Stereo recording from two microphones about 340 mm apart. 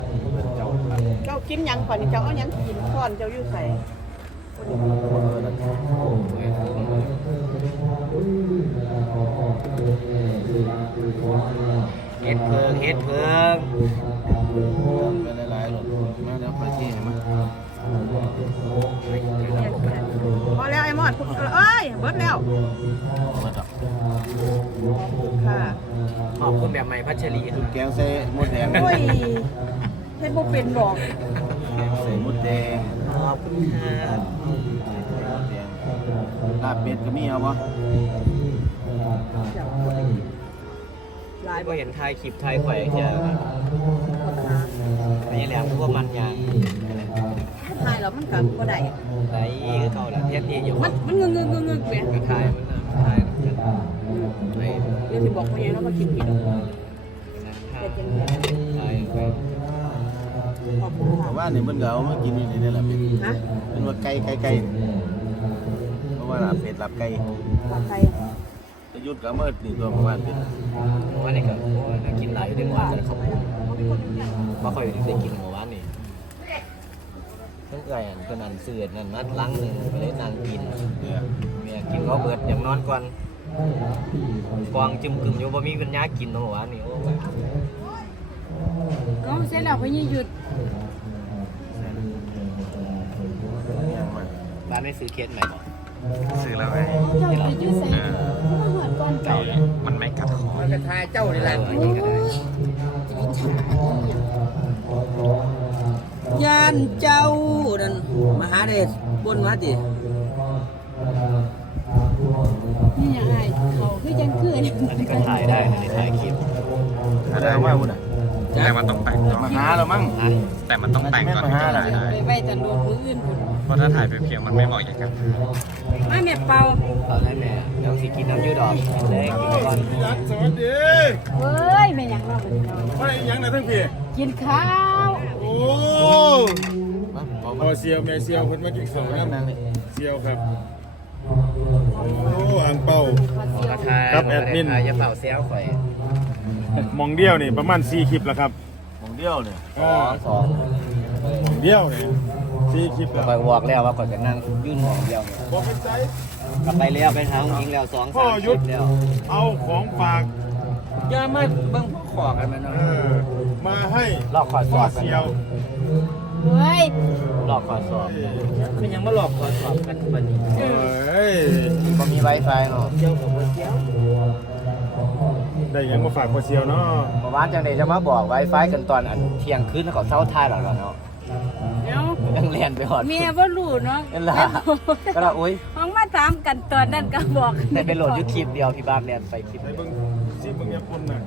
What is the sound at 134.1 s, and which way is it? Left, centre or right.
A child's voice, centre.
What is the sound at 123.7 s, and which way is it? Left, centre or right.
A man's voice, centre.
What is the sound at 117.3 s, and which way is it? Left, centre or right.
Speech, centre.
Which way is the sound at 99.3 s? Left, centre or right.
Centre.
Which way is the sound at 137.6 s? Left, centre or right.
Left.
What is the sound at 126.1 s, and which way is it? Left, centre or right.
Speech, left.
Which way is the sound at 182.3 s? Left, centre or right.
Centre.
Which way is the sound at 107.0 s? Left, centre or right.
Centre.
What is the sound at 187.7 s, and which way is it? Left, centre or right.
Speech, centre.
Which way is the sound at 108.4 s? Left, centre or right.
Centre.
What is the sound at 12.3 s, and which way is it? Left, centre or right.
Speech, right.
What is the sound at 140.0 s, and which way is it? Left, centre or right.
Speech, left.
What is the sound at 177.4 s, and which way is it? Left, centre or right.
A man's voice, centre.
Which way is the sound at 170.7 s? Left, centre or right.
Left.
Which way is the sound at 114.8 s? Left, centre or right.
Centre.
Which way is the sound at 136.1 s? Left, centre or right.
Centre.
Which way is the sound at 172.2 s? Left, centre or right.
Centre.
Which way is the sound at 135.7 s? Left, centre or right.
Left.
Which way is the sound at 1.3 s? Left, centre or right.
Centre.